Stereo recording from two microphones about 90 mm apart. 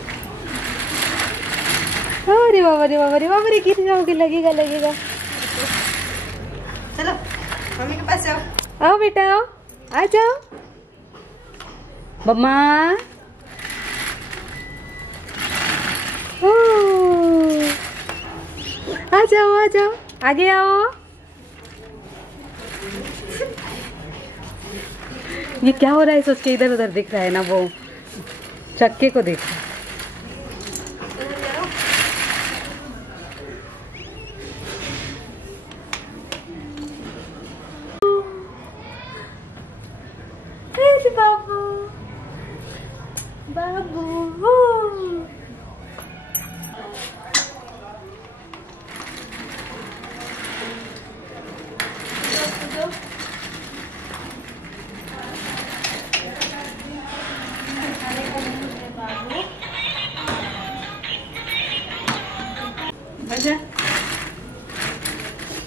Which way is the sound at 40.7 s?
20° left (ahead or behind).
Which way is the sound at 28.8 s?
20° left (ahead or behind).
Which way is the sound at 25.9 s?
10° left (ahead or behind).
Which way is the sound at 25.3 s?
15° left (ahead or behind).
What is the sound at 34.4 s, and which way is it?
Music, 20° right (ahead or behind).